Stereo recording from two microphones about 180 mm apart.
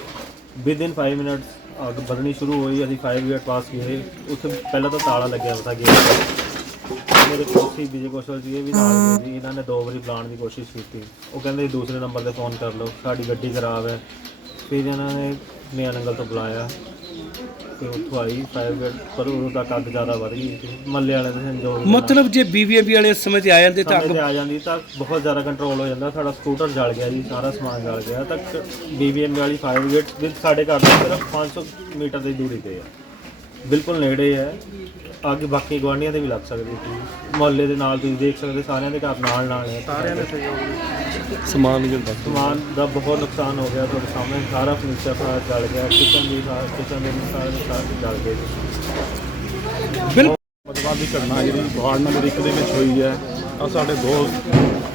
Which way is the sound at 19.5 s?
25° left (ahead or behind).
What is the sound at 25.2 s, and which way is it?
Speech, 15° left (ahead or behind).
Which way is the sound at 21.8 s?
60° left (ahead or behind).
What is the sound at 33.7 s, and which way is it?
Speech, 30° left (ahead or behind).